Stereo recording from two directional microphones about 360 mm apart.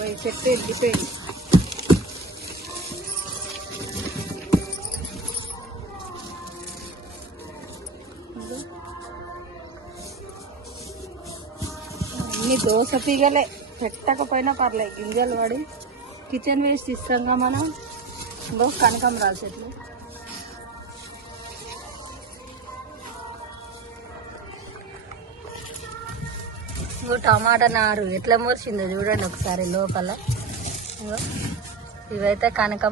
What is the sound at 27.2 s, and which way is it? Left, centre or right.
Speech, centre.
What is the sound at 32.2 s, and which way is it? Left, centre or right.
Speech, centre.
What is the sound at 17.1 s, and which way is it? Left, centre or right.
Speech, right.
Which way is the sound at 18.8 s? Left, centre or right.
Right.